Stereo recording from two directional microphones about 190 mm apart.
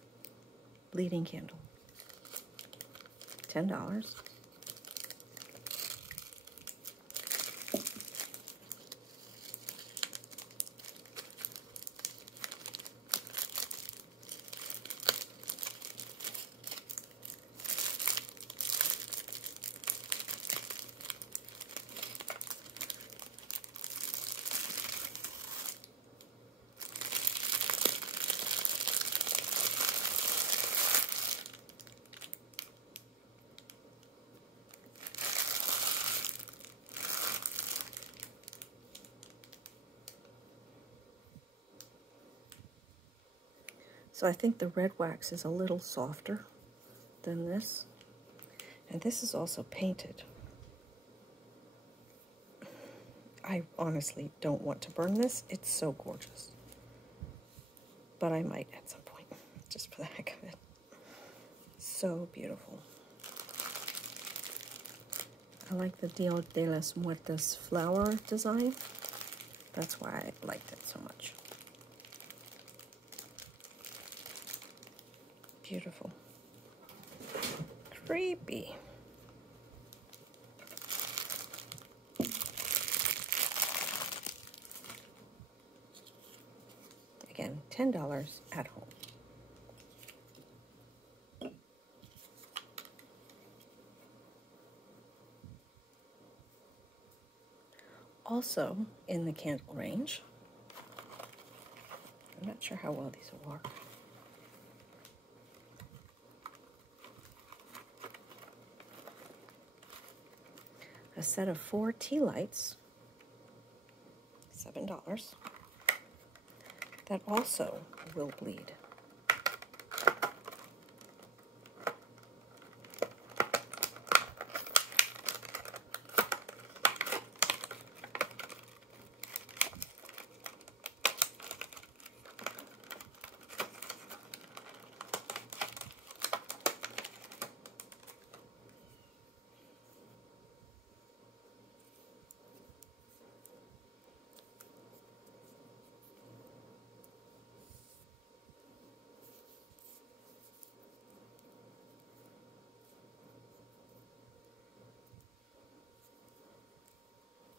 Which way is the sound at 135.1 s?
5° right (ahead or behind).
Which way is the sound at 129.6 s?
10° right (ahead or behind).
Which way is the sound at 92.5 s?
35° right (ahead or behind).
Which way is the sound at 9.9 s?
20° right (ahead or behind).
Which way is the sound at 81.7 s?
30° right (ahead or behind).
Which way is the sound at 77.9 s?
5° right (ahead or behind).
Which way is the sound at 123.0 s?
10° right (ahead or behind).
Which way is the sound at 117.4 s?
Centre (ahead or behind).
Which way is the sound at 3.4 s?
10° right (ahead or behind).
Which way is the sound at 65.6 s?
10° right (ahead or behind).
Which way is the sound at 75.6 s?
Centre (ahead or behind).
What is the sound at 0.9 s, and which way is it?
Speech, 5° right (ahead or behind).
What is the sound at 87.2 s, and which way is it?
Speech, 5° right (ahead or behind).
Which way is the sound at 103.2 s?
5° right (ahead or behind).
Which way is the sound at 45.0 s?
15° right (ahead or behind).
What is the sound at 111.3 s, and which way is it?
Speech, 10° right (ahead or behind).